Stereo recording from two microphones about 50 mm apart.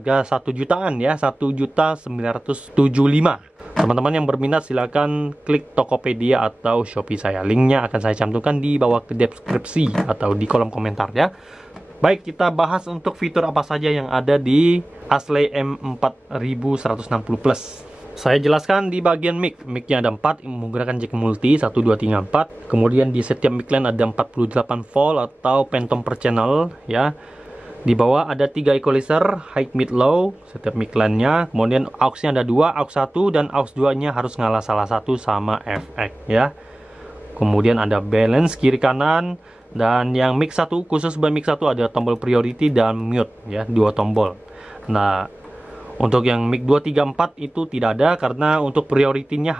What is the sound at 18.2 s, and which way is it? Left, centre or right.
Speech, centre.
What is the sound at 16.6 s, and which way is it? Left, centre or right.
Speech, centre.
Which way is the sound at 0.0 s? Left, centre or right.
Centre.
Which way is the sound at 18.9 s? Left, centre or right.
Right.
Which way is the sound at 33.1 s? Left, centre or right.
Centre.